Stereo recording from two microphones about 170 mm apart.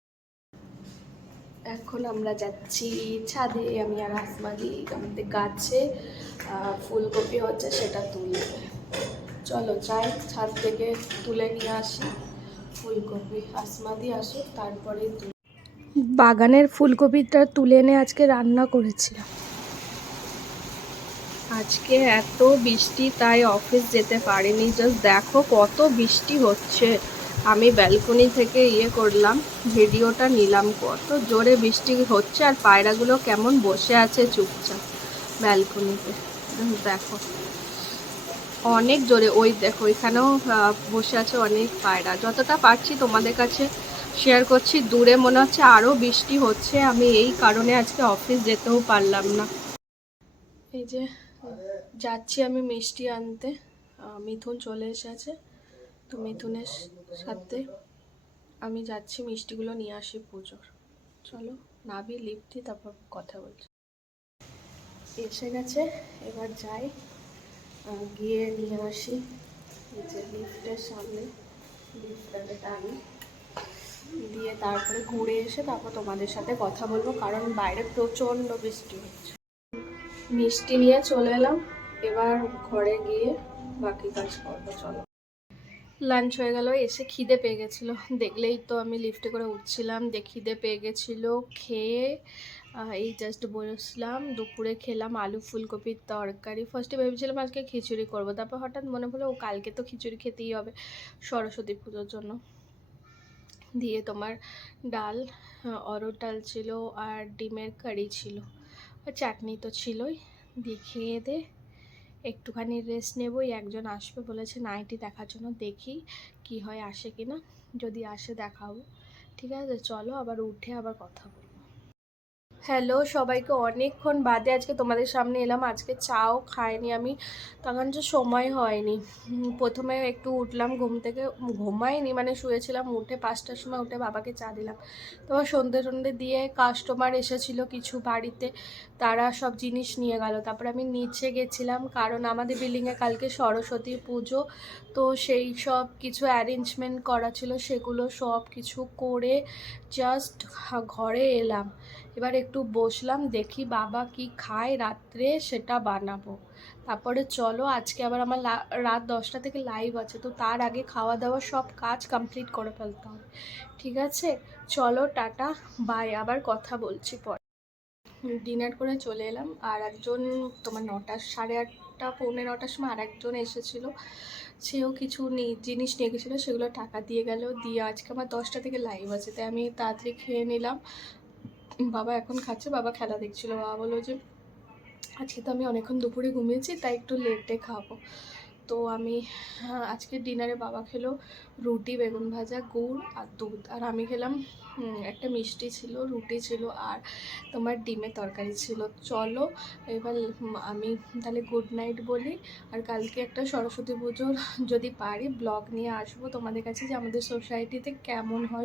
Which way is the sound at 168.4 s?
5° left (ahead or behind).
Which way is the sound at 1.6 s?
Centre (ahead or behind).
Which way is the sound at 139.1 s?
Centre (ahead or behind).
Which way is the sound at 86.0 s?
5° left (ahead or behind).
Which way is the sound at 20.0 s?
Centre (ahead or behind).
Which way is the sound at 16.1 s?
20° right (ahead or behind).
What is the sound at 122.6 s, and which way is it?
A woman's voice, 5° left (ahead or behind).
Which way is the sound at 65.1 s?
Centre (ahead or behind).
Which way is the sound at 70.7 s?
20° right (ahead or behind).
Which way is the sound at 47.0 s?
20° right (ahead or behind).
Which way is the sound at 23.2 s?
5° left (ahead or behind).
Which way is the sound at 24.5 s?
15° left (ahead or behind).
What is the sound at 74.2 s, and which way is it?
A woman's voice, centre (ahead or behind).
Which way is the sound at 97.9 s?
5° left (ahead or behind).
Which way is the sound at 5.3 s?
Centre (ahead or behind).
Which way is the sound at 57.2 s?
5° left (ahead or behind).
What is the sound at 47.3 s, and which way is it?
A woman's voice, centre (ahead or behind).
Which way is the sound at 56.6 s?
40° left (ahead or behind).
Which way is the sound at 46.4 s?
Centre (ahead or behind).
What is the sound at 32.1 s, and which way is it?
Speech, 5° left (ahead or behind).